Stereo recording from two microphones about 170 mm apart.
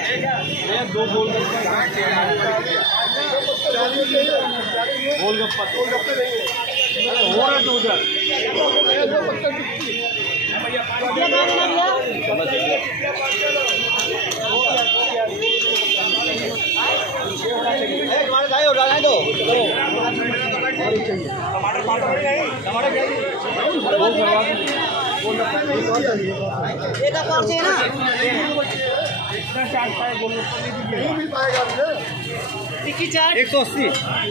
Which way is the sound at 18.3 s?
50° left (ahead or behind).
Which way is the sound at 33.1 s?
55° left (ahead or behind).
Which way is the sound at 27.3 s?
20° left (ahead or behind).